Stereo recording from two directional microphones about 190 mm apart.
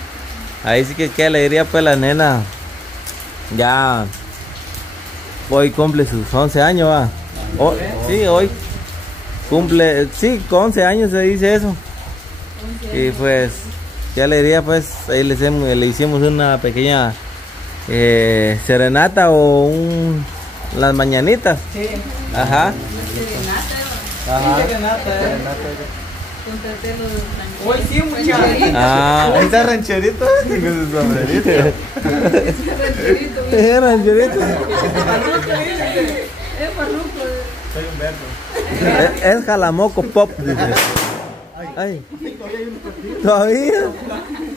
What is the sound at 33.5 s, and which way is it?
Speech, 20° left (ahead or behind).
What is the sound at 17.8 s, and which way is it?
Speech, 10° left (ahead or behind).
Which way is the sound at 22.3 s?
Centre (ahead or behind).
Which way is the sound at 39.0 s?
15° left (ahead or behind).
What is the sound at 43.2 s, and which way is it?
Speech, 15° left (ahead or behind).